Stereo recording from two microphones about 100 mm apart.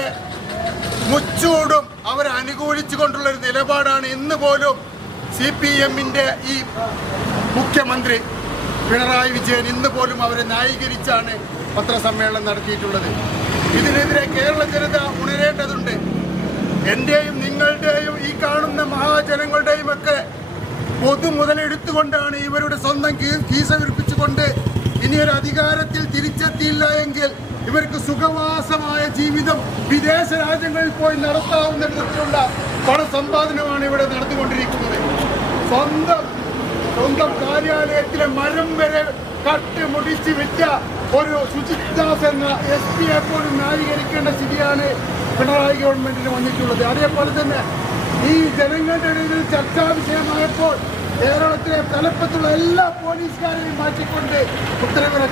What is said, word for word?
മുച്ചൂടും അവർ അനുകൂലിച്ചുകൊണ്ടുള്ള ഒരു നിലപാടാണ് ഇന്ന് പോലും സി പി എമ്മിൻ്റെ ഈ മുഖ്യമന്ത്രി പിണറായി വിജയൻ ഇന്ന് പോലും അവരെ ന്യായീകരിച്ചാണ് പത്രസമ്മേളനം നടത്തിയിട്ടുള്ളത്. ഇതിനെതിരെ കേരള ജനത ഉണരേണ്ടതുണ്ട്. എൻ്റെയും നിങ്ങളുടെയും ഈ കാണുന്ന മഹാജനങ്ങളുടെയും ഒക്കെ പൊതുമുതലെടുത്തുകൊണ്ടാണ് ഇവരുടെ സ്വന്തം കീസ വിരിപ്പിച്ചുകൊണ്ട് ഇനിയൊരു അധികാരത്തിൽ തിരിച്ചെത്തിയില്ല എങ്കിൽ ഇവർക്ക് സുഖവാസമായ ജീവിതം വിദേശ രാജ്യങ്ങളിൽ പോയി നടത്താവുന്ന തരത്തിലുള്ള പണസമ്പാദനമാണ് ഇവിടെ നടത്തിക്കൊണ്ടിരിക്കുന്നത്. സ്വന്തം സ്വന്തം കാര്യാലയത്തിലെ മരം വരെ കട്ട് മുടിച്ച് വിറ്റ ഒരു സുജിത് ദാസ് എന്ന എസ് പിയെ പോലും ന്യായീകരിക്കേണ്ട സ്ഥിതിയാണ് പിണറായി ഗവൺമെന്റിന് വന്നിട്ടുള്ളത്. അതേപോലെ തന്നെ ഈ ജനങ്ങളുടെ ഇടയിൽ ചർച്ചാ വിഷയമായപ്പോൾ കേരളത്തിലെ തലപ്പത്തുള്ള എല്ലാ പോലീസുകാരെയും മാറ്റിക്കൊണ്ട് ഉത്തരവിറക്കി.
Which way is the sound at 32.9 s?
Centre (ahead or behind).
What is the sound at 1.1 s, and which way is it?
A man's voice, centre (ahead or behind).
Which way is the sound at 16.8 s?
10° left (ahead or behind).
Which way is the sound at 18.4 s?
15° left (ahead or behind).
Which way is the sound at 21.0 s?
20° left (ahead or behind).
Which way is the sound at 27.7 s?
30° left (ahead or behind).